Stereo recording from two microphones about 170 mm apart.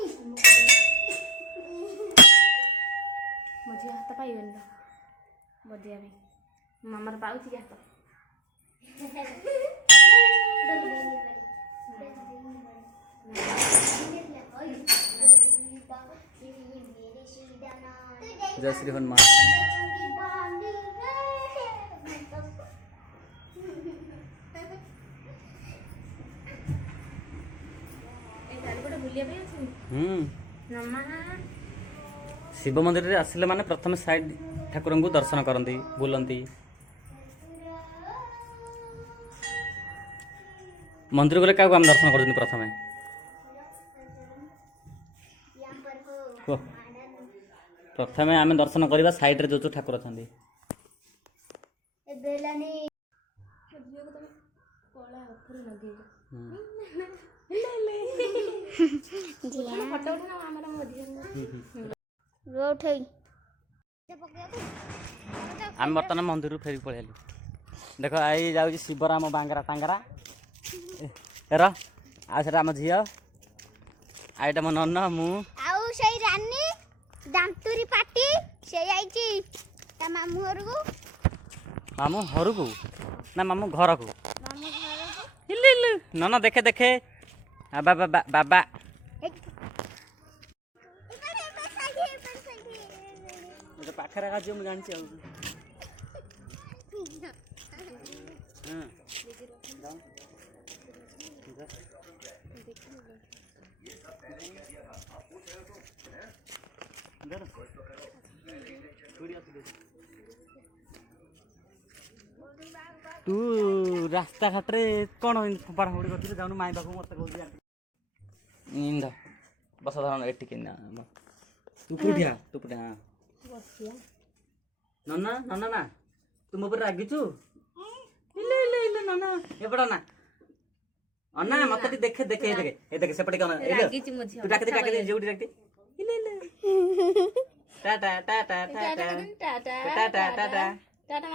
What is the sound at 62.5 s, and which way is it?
A child's voice, 15° right (ahead or behind).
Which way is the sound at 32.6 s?
25° left (ahead or behind).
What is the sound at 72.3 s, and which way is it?
Speech, 20° left (ahead or behind).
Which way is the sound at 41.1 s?
30° left (ahead or behind).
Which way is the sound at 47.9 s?
35° left (ahead or behind).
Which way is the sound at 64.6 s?
10° left (ahead or behind).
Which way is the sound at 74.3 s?
5° left (ahead or behind).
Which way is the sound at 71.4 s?
5° left (ahead or behind).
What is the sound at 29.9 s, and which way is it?
Speech, 25° left (ahead or behind).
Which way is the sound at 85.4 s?
5° left (ahead or behind).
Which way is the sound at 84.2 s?
15° right (ahead or behind).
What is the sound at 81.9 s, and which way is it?
Speech, 5° left (ahead or behind).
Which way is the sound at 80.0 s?
20° right (ahead or behind).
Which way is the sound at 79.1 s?
5° right (ahead or behind).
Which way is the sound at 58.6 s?
5° right (ahead or behind).